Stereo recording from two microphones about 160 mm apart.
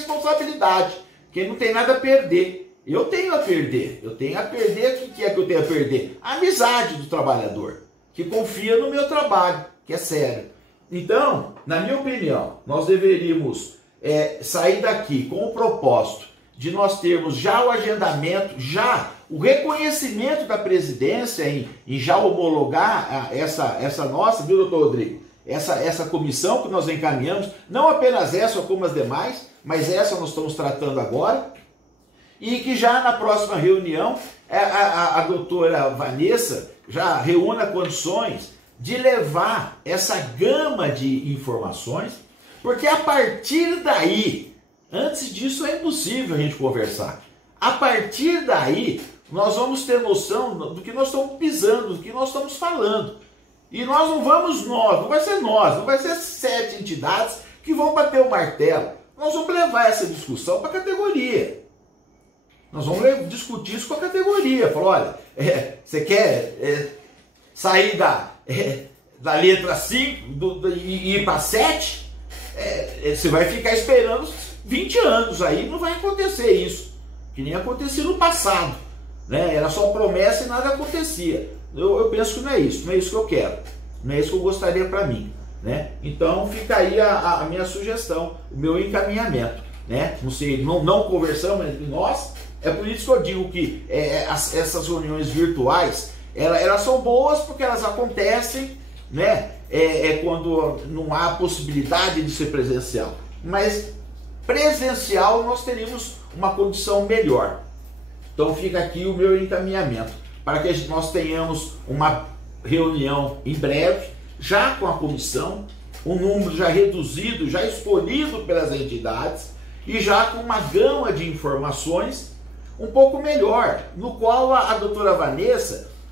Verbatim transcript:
responsabilidade, porque não tem nada a perder. Eu tenho a perder, eu tenho a perder, o que é que eu tenho a perder? A amizade do trabalhador, que confia no meu trabalho, que é sério. Então, na minha opinião, nós deveríamos é, sair daqui com o propósito de nós termos já o agendamento, já o reconhecimento da presidência em, em já homologar essa, essa nossa, viu, doutor Rodrigo? Essa, essa comissão que nós encaminhamos, não apenas essa como as demais, mas essa nós estamos tratando agora, e que já na próxima reunião a, a, a doutora Vanessa já reúna condições de levar essa gama de informações, porque a partir daí, antes disso é impossível a gente conversar, a partir daí nós vamos ter noção do que nós estamos pisando, do que nós estamos falando. E nós não vamos nós, não vai ser nós, não vai ser sete entidades que vão bater o martelo. Nós vamos levar essa discussão para a categoria. Nós vamos discutir isso com a categoria. Falar, olha, é, você quer é, sair da, é, da letra cinco do, do, e ir para sete? É, você vai ficar esperando vinte anos aí, não vai acontecer isso. Que nem acontecia no passado. Né? Era só promessa e nada acontecia. Eu, eu penso que não é isso, não é isso que eu quero. Não é isso que eu gostaria para mim. Né? Então fica aí a, a minha sugestão, o meu encaminhamento. Né? Não sei, não, não conversamos entre nós. É por isso que eu digo que é, as, essas reuniões virtuais, elas, elas são boas porque elas acontecem, né? é, é quando não há possibilidade de ser presencial. Mas presencial nós teríamos uma condição melhor. Então fica aqui o meu encaminhamento, para que nós tenhamos uma reunião em breve, já com a comissão, um número já reduzido, já escolhido pelas entidades, e já com uma gama de informações um pouco melhor, no qual a, a doutora Vanessa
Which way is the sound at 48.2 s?
Centre (ahead or behind).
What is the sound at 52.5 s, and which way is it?
A man's voice, centre (ahead or behind).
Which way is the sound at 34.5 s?
20° right (ahead or behind).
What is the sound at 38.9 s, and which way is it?
Speech, 15° right (ahead or behind).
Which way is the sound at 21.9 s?
Centre (ahead or behind).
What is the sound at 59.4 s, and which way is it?
Speech, centre (ahead or behind).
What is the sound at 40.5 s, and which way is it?
Speech, centre (ahead or behind).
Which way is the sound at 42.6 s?
10° right (ahead or behind).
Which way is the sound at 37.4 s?
Centre (ahead or behind).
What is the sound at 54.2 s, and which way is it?
A man's voice, 15° right (ahead or behind).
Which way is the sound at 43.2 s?
Centre (ahead or behind).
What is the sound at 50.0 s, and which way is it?
Speech, centre (ahead or behind).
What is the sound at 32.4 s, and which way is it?
Speech, centre (ahead or behind).